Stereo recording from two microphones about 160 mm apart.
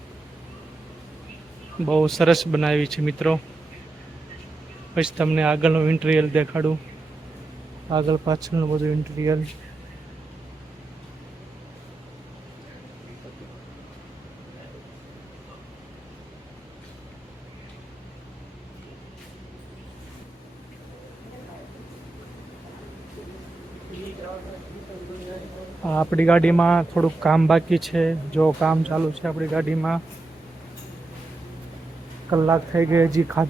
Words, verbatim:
બહુ સરસ બનાવી છે મિત્રો. પછી તમને આગળનો ઇન્ટિરિયર દેખાડું. આગળ પાછળનું બધું ઇન્ટિરિયર. આપણી ગાડીમાં થોડુંક કામ બાકી છે. જો કામ ચાલુ છે આપણી ગાડીમાં. કલાક થઈ ગઈ, હજી ખાધું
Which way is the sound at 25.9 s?
10° left (ahead or behind).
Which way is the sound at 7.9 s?
25° right (ahead or behind).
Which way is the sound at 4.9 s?
5° right (ahead or behind).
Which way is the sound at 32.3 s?
20° right (ahead or behind).